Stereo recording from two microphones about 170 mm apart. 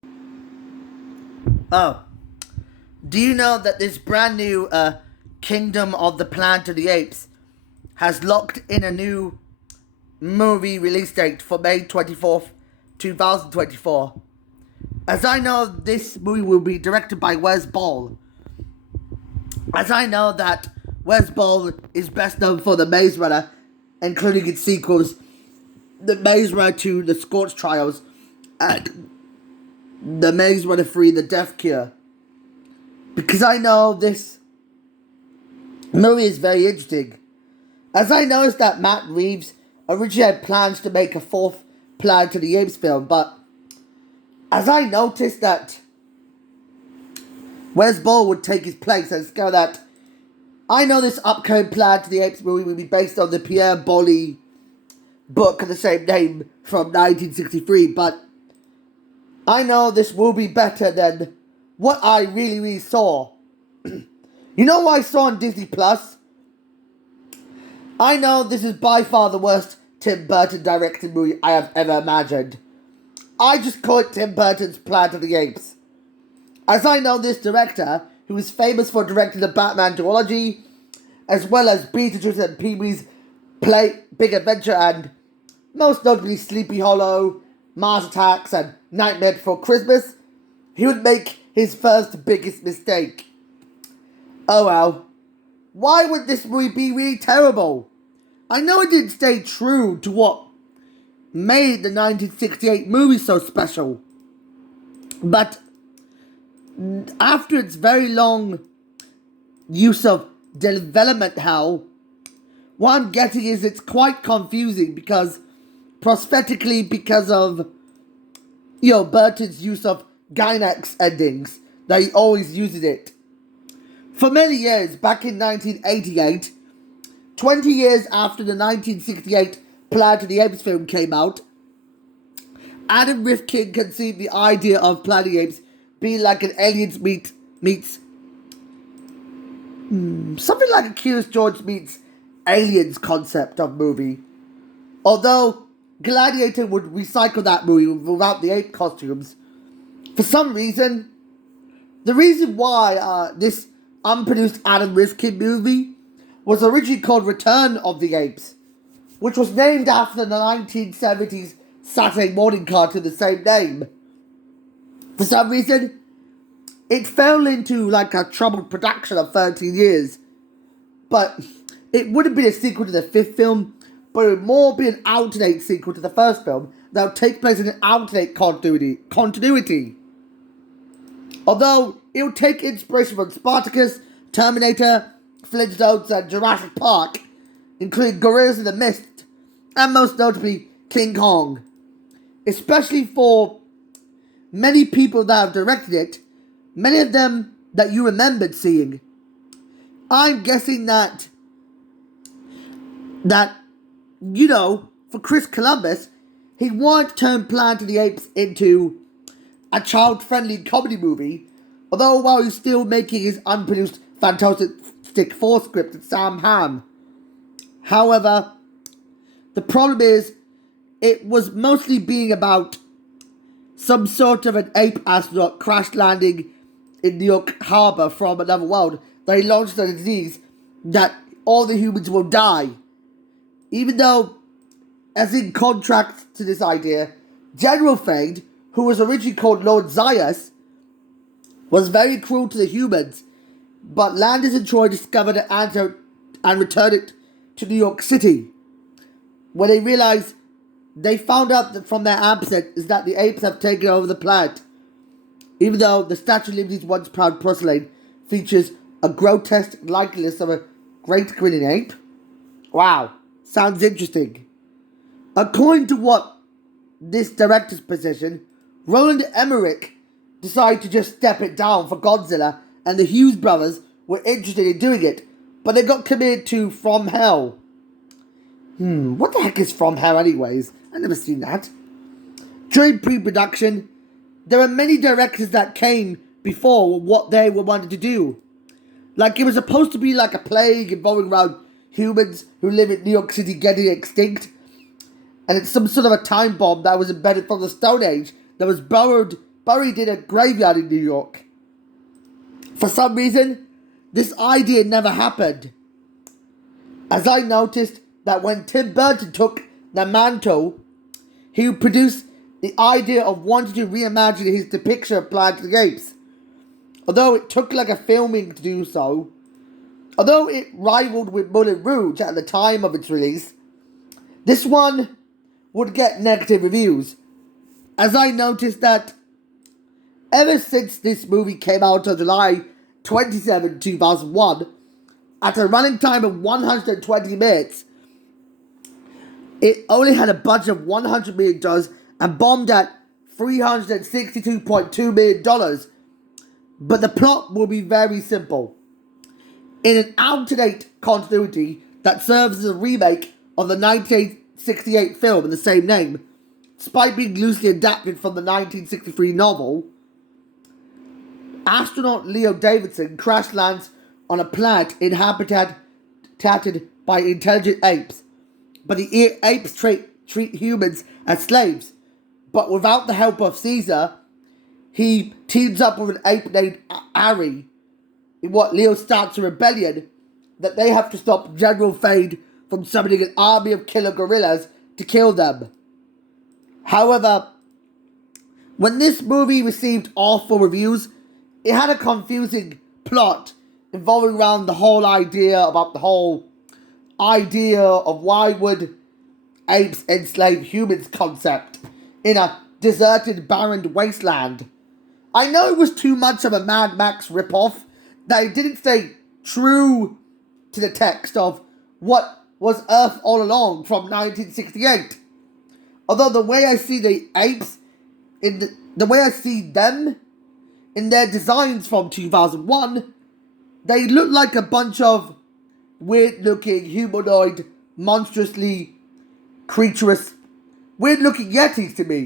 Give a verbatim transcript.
Oh. Do you know that this brand new uh, Kingdom of the Planet of the Apes has locked in a new movie release date for May twenty-fourth, twenty twenty-four? As I know, this movie will be directed by Wes Ball. As I know that Wes Ball is best known for The Maze Runner, including its sequels, The Maze Runner two, The Scorch Trials, and The Maze Runner three, The Death Cure. Because I know this movie is very interesting. As I noticed that Matt Reeves originally had plans to make a fourth Planet of the Apes film, but as I noticed that Wes Ball would take his place, and discovered that I know this upcoming Planet of the Apes movie will be based on the Pierre Boli book of the same name from nineteen sixty-three, but I know this will be better than what I really, really saw. You know what I saw on Disney Plus? I know this is by far the worst Tim Burton directed movie I have ever imagined. I just call it Tim Burton's Planet of the Apes. As I know this director, who is famous for directing the Batman duology, as well as Beetlejuice and Pee-wee's Play Big Adventure, and most notably Sleepy Hollow, Mars Attacks, and Nightmare Before Christmas, he would make his first biggest mistake. Oh well. Why would this movie be really terrible? I know it didn't stay true to what made the nineteen sixty-eight movie so special. But after its very long use of development hell, what I'm getting is it's quite confusing because, prosthetically, because of, you know, Burton's use of Gainax endings, that he always uses it. For many years, back in nineteen eighty-eight, twenty years after the nineteen sixty-eight Planet of the Apes film came out, Adam Rifkin conceived the idea of Planet of the Apes being like an Aliens meet, meets... Hmm, something like a Curious George meets Aliens concept of movie. Although Gladiator would recycle that movie without the ape costumes, for some reason, the reason why uh, this unproduced Adam Rifkin movie was originally called Return of the Apes, which was named after the nineteen seventies Saturday morning cartoon the same name. For some reason, it fell into like a troubled production of thirteen years. But it wouldn't be a sequel to the fifth film, but it would more be an alternate sequel to the first film that would take place in an alternate continuity. continuity. Although it would take inspiration from Spartacus, Terminator, Flintstones, and Jurassic Park, including Gorillas in the Mist, and most notably King Kong. Especially for many people that have directed it, many of them that you remembered seeing. I'm guessing that, that, you know, for Chris Columbus, he wanted to turn Planet of the Apes into a child-friendly comedy movie, although while he's still making his unproduced Fantastic Four script with Sam Hamm. However, the problem is, it was mostly being about some sort of an ape astronaut crash landing in New York Harbor from another world, that he launched a disease that all the humans will die. Even though, as in contrast to this idea, General Thane, who was originally called Lord Zaius, was very cruel to the humans, but Landis and Troy discovered the antidote and returned it to New York City, where they realized they found out that from their absence is that the apes have taken over the planet, even though the Statue of Liberty's once proud porcelain features a grotesque likeness of a great grinning ape. Wow, sounds interesting. According to what this director's position, Roland Emmerich decided to just step it down for Godzilla, and the Hughes brothers were interested in doing it, but they got committed to From Hell. Hmm, what the heck is From Hell anyways? I've never seen that. During pre-production, there were many directors that came before what they were wanted to do. Like, it was supposed to be like a plague involving around humans who live in New York City getting extinct, and it's some sort of a time bomb that was embedded from the Stone Age that was buried, buried in a graveyard in New York. For some reason, this idea never happened. As I noticed that when Tim Burton took the mantle, he produced the idea of wanting to reimagine his depiction of Planet of the Apes. Although it took like a filming to do so, although it rivaled with Moulin Rouge at the time of its release, this one would get negative reviews. As I noticed that ever since this movie came out on July twenty-seventh, two thousand one, at a running time of one hundred twenty minutes, it only had a budget of one hundred million dollars and bombed at three hundred sixty-two point two million dollars. But the plot will be very simple. In an out-to-date continuity that serves as a remake of the nineteen sixty-eight film in the same name, despite being loosely adapted from the nineteen sixty-three novel, astronaut Leo Davidson crash lands on a planet inhabited by intelligent apes, but the apes treat, treat humans as slaves. But without the help of Caesar, he teams up with an ape named Ari in what Leo starts a rebellion that they have to stop General Thane from summoning an army of killer gorillas to kill them. However, when this movie received awful reviews, it had a confusing plot involving around the whole idea about the whole idea of why would apes enslave humans concept in a deserted, barren wasteland. I know it was too much of a Mad Max ripoff, that it didn't stay true to the text of what was Earth all along from nineteen sixty-eight. Although the way I see the apes, in the, the way I see them in their designs from two thousand one, they look like a bunch of weird-looking, humanoid, monstrously creaturous, weird-looking yetis to me.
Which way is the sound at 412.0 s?
50° left (ahead or behind).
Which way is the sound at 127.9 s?
30° left (ahead or behind).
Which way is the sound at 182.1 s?
35° left (ahead or behind).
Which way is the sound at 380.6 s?
50° left (ahead or behind).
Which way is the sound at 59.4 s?
20° left (ahead or behind).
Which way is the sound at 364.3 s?
30° left (ahead or behind).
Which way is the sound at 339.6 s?
25° left (ahead or behind).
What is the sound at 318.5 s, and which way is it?
Speech, 30° left (ahead or behind).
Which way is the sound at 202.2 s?
30° left (ahead or behind).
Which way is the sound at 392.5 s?
30° left (ahead or behind).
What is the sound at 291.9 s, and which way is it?
Speech, 20° left (ahead or behind).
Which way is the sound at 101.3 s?
30° left (ahead or behind).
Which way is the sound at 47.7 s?
15° left (ahead or behind).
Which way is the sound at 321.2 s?
20° left (ahead or behind).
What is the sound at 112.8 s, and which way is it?
Speech, 35° left (ahead or behind).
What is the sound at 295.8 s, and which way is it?
Speech, 25° left (ahead or behind).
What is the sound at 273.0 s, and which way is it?
Speech, 25° left (ahead or behind).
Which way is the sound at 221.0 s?
35° left (ahead or behind).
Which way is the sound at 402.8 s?
45° left (ahead or behind).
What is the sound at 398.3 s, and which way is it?
Speech, 25° left (ahead or behind).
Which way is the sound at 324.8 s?
25° left (ahead or behind).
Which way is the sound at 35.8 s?
25° left (ahead or behind).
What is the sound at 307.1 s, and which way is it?
Speech, 30° left (ahead or behind).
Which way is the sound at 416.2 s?
25° left (ahead or behind).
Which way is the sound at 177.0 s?
25° left (ahead or behind).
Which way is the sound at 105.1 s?
30° left (ahead or behind).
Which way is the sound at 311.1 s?
30° left (ahead or behind).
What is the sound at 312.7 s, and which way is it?
Speech, 20° left (ahead or behind).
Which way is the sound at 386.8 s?
30° left (ahead or behind).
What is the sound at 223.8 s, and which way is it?
Speech, 35° left (ahead or behind).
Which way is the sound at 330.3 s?
25° left (ahead or behind).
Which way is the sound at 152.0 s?
20° left (ahead or behind).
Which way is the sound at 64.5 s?
20° left (ahead or behind).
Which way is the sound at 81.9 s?
15° left (ahead or behind).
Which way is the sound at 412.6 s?
20° left (ahead or behind).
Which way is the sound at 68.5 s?
25° left (ahead or behind).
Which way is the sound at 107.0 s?
30° left (ahead or behind).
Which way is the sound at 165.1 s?
25° left (ahead or behind).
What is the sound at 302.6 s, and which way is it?
Speech, 30° left (ahead or behind).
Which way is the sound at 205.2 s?
15° left (ahead or behind).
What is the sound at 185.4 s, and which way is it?
Speech, 25° left (ahead or behind).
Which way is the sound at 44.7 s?
15° left (ahead or behind).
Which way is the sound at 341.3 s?
20° left (ahead or behind).